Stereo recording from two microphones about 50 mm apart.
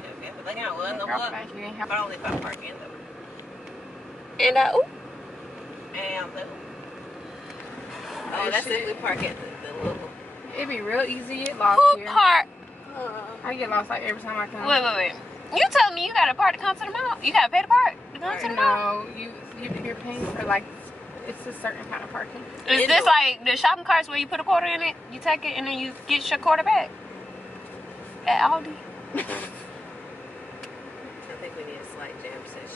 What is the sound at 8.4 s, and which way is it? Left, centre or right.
Speech, left.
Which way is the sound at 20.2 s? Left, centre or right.
Left.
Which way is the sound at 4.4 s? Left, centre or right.
Centre.